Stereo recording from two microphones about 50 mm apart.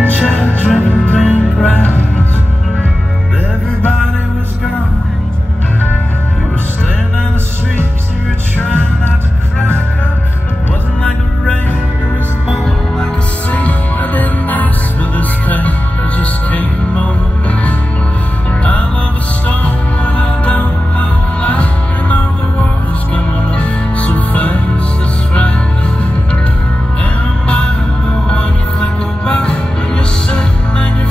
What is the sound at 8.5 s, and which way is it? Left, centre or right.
Music, left.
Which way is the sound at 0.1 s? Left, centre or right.
Left.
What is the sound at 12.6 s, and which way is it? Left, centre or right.
Music, centre.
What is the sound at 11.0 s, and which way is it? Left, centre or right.
Music, left.